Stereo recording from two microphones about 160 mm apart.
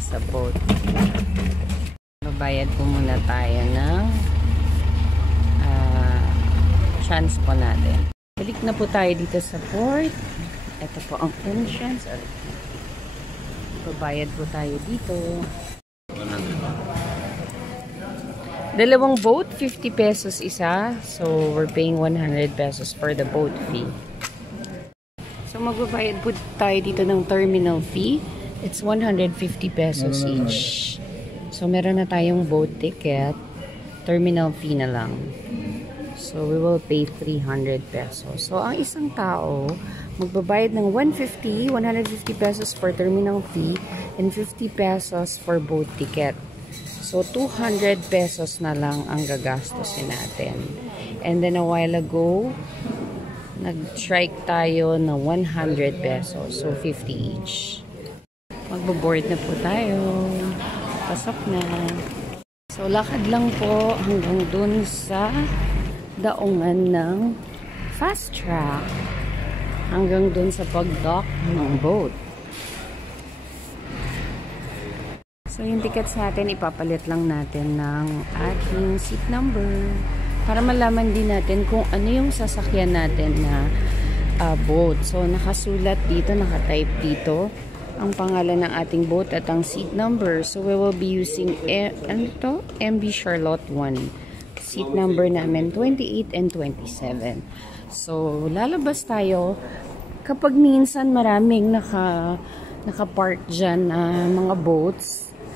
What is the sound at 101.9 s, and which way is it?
A woman's voice, 25° left (ahead or behind).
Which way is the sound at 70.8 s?
10° left (ahead or behind).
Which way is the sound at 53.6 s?
Centre (ahead or behind).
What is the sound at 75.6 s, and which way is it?
Speech, 10° left (ahead or behind).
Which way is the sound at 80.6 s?
Centre (ahead or behind).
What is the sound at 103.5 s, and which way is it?
Speech, 5° left (ahead or behind).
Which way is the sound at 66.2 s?
5° right (ahead or behind).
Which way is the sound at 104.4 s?
15° right (ahead or behind).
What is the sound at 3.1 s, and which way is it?
Speech, centre (ahead or behind).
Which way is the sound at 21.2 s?
Centre (ahead or behind).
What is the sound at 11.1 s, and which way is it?
Speech, 10° left (ahead or behind).